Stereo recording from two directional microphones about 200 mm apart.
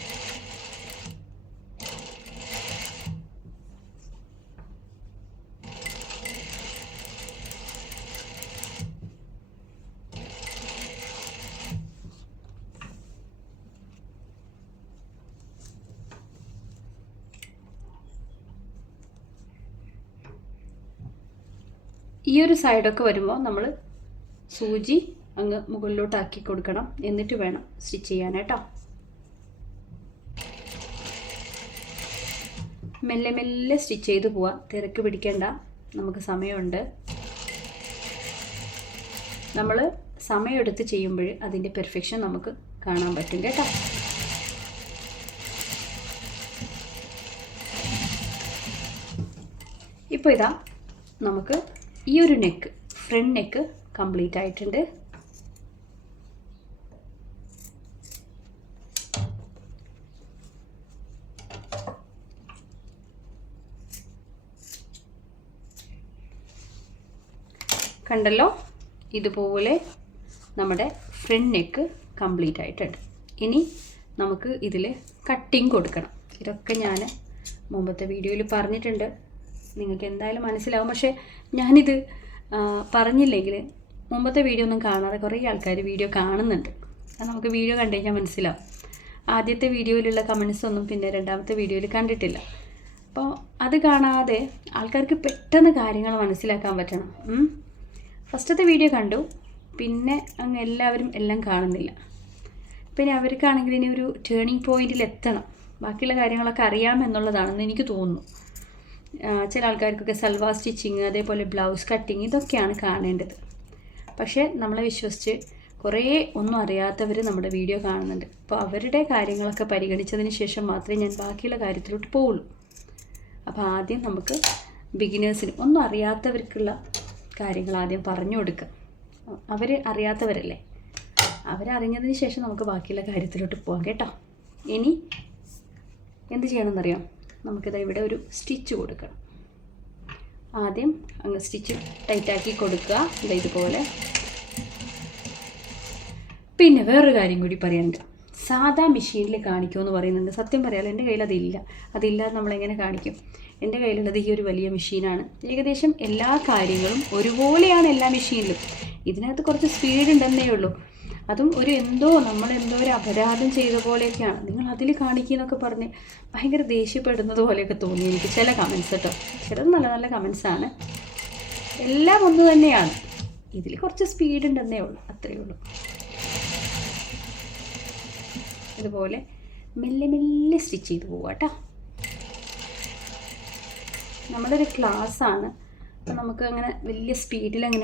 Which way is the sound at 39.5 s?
45° left (ahead or behind).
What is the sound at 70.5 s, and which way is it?
A woman's voice, 40° left (ahead or behind).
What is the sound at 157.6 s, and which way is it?
A woman's voice, 40° left (ahead or behind).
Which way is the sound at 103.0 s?
45° left (ahead or behind).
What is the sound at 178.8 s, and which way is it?
A woman's voice, 45° left (ahead or behind).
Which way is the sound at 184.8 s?
45° left (ahead or behind).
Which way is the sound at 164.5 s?
45° left (ahead or behind).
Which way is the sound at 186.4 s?
45° left (ahead or behind).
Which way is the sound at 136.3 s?
40° left (ahead or behind).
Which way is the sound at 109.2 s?
45° left (ahead or behind).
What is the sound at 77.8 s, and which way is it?
A woman's voice, 45° left (ahead or behind).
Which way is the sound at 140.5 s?
40° left (ahead or behind).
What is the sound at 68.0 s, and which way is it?
A woman's voice, 45° left (ahead or behind).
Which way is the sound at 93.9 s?
45° left (ahead or behind).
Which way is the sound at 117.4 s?
45° left (ahead or behind).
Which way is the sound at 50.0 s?
45° left (ahead or behind).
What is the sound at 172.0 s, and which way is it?
A woman's voice, 40° left (ahead or behind).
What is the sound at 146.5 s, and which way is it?
A woman's voice, 45° left (ahead or behind).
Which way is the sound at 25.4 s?
45° left (ahead or behind).